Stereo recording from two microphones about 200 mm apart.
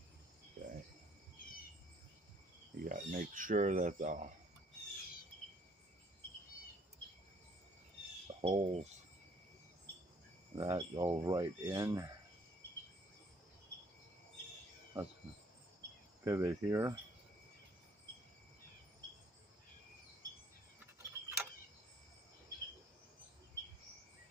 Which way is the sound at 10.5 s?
20° right (ahead or behind).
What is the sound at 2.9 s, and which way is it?
Speech, 45° right (ahead or behind).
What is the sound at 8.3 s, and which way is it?
Bird, 30° right (ahead or behind).